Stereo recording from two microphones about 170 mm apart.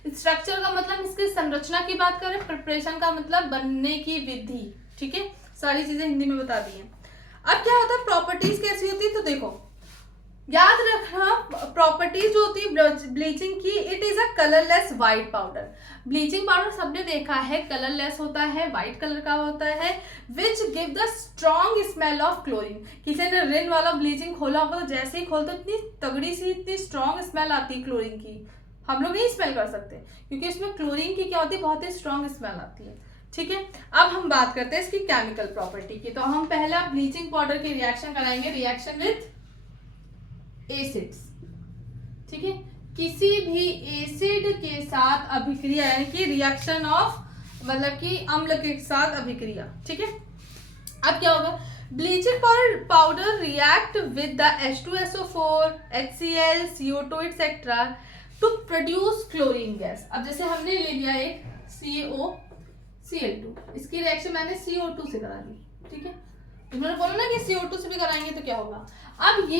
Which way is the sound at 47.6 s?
20° right (ahead or behind).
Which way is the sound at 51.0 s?
25° right (ahead or behind).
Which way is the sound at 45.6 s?
10° right (ahead or behind).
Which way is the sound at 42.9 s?
20° right (ahead or behind).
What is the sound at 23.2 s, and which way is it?
A woman's voice, 15° right (ahead or behind).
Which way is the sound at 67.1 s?
25° right (ahead or behind).